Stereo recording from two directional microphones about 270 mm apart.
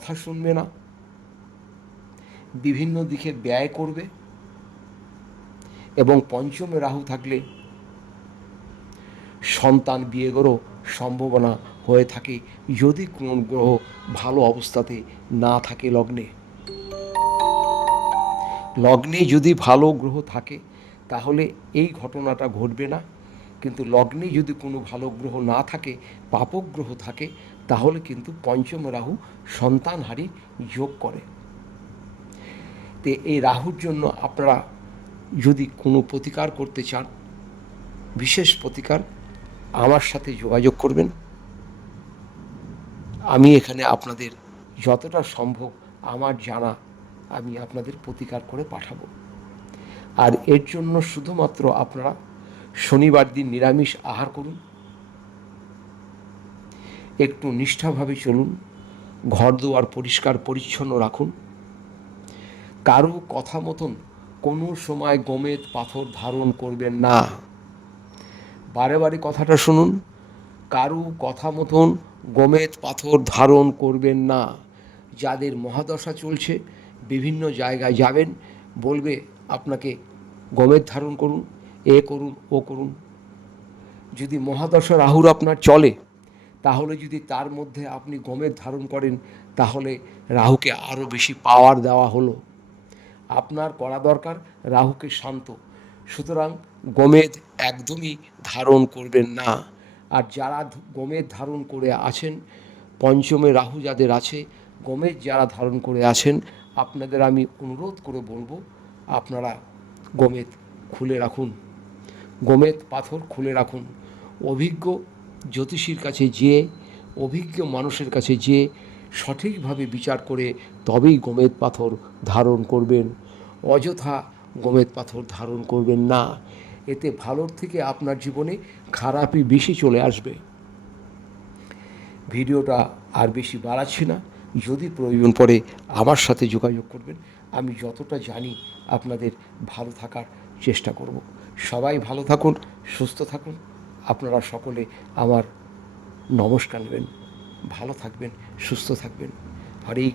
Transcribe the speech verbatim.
কথা শুনবে না, বিভিন্ন দিকে ব্যয় করবে, এবং পঞ্চমে রাহু থাকলে সন্তান বিয়ে করারও সম্ভাবনা হয়ে থাকে যদি কোন গ্রহ ভালো অবস্থাতে না থাকে। লগ্নে লগ্নে যদি ভালো গ্রহ থাকে তাহলে এই ঘটনাটা ঘটবে না, কিন্তু লগ্নে যদি কোনো ভালো গ্রহ না থাকে, পাপক গ্রহ থাকে, তাহলে কিন্তু পঞ্চম রাহু সন্তানহারির যোগ করে। তো এই রাহুর জন্য আপনারা যদি কোনো প্রতিকার করতে চান, বিশেষ প্রতিকার, আমার সাথে যোগাযোগ করবেন। আমি এখানে আপনাদের যতটা সম্ভব আমার জানা আমি আপনাদের প্রতিকার করে পাঠাবো। আর এর জন্য শুধুমাত্র আপনারা শনিবার দিন নিরামিষ আহার করুন, একটু নিষ্ঠাভাবে চলুন, ঘর দুয়ার পরিষ্কার পরিচ্ছন্ন রাখুন, কারো কথা মতন কোনো সময় গোমেদ পাথর ধারণ করবেন না। বারে বারে কথাটা শুনুন, কারো কথা মতন গোমেদ পাথর ধারণ করবেন না। যাদের মহাদশা চলছে, বিভিন্ন জায়গায় যাবেন, বলবে আপনাকে গোমেদ ধারণ করুন, এ করুন, ও করুন। যদি মহাদশা রাহুর আপনার চলে, তাহলে যদি তার মধ্যে আপনি গোমেদ ধারণ করেন, তাহলে রাহুকে আরও বেশি পাওয়ার দেওয়া হলো। আপনার করা দরকার রাহুকে শান্ত। সুতরাং গোমেদ একদমই ধারণ করবেন না। আর যারা গোমেদ ধারণ করে আছেন, পঞ্চমে রাহু যাদের আছে, গোমেদ যারা ধারণ করে আছেন, আপনাদের আমি অনুরোধ করে বলবো আপনারা গোমেদ খুলে রাখুন, গোমেদ পাথর খুলে রাখুন। অভিজ্ঞ জ্যোতিষীর কাছে যেয়ে, অভিজ্ঞ মানুষের কাছে যেয়ে সঠিকভাবে বিচার করে তবেই গোমেদ পাথর ধারণ করবেন। অযথা গোমেদ পাথর ধারণ করবেন না। এতে ভালোর থেকে আপনার জীবনে খারাপই বেশি চলে আসবে। ভিডিওটা আর বেশি বাড়াচ্ছি না। যদি প্রয়োজন পড়ে আমার সাথে যোগাযোগ করবেন। আমি যতটা জানি আপনাদের ভালো থাকার চেষ্টা করব। সবাই ভালো থাকুন, সুস্থ থাকুন। আপনারা সকলে আমার নমস্কার নেবেন। ভালো থাকবেন, সুস্থ থাকবেন। হরে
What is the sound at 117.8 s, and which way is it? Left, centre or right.
Speech, right.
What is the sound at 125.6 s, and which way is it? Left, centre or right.
Speech, centre.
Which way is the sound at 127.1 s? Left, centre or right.
Centre.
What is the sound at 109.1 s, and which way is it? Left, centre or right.
A man's voice, right.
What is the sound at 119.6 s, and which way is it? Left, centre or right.
Speech, centre.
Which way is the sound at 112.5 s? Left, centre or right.
Right.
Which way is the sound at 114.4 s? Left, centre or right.
Right.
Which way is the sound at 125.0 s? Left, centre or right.
Centre.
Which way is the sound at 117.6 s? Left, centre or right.
Centre.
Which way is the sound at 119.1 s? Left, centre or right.
Right.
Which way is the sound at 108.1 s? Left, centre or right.
Centre.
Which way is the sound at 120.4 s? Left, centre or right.
Right.